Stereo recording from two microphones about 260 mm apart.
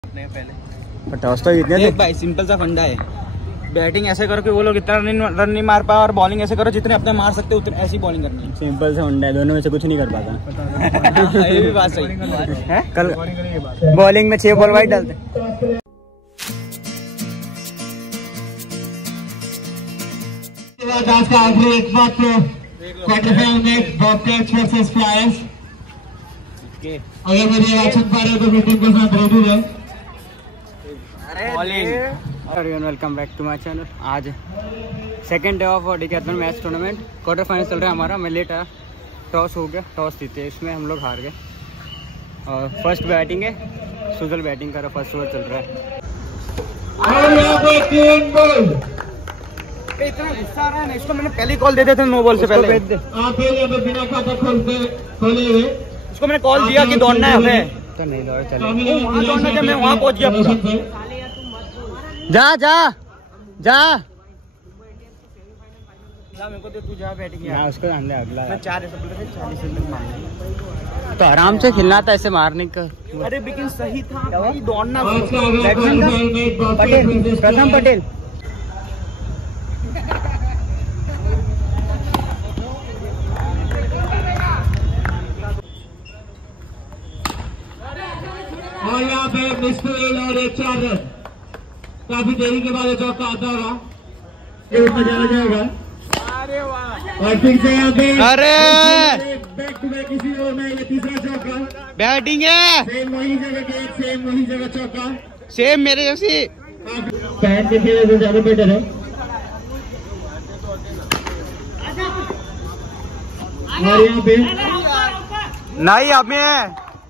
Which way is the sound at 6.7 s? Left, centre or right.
Centre.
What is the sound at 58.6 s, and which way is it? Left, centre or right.
A man's voice, centre.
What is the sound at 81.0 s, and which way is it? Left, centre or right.
Vehicle, right.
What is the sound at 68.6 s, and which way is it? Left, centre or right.
A man's voice, centre.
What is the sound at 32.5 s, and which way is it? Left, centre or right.
Speech, right.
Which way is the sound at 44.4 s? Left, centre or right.
Right.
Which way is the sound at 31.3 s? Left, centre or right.
Centre.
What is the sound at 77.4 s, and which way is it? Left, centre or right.
A man's voice, right.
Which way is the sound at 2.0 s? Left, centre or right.
Left.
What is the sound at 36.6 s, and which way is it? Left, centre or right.
Speech, right.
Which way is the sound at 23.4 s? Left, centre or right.
Left.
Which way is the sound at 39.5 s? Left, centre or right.
Right.